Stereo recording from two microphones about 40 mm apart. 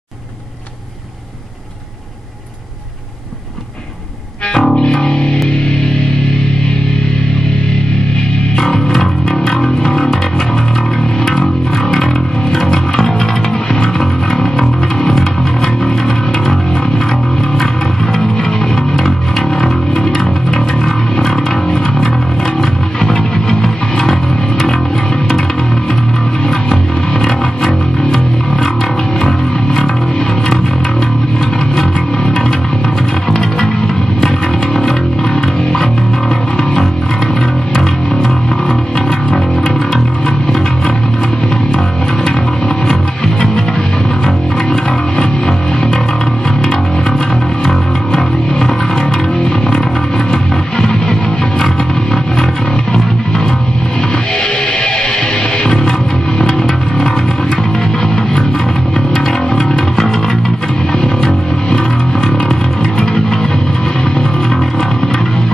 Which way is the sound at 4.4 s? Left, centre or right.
Centre.